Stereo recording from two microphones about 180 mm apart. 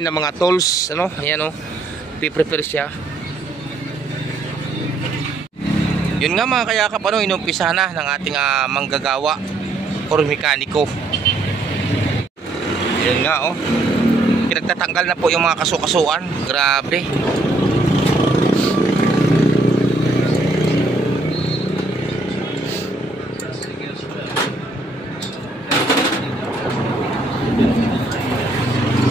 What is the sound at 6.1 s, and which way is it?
A man's voice, centre (ahead or behind).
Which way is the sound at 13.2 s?
15° left (ahead or behind).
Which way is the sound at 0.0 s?
20° left (ahead or behind).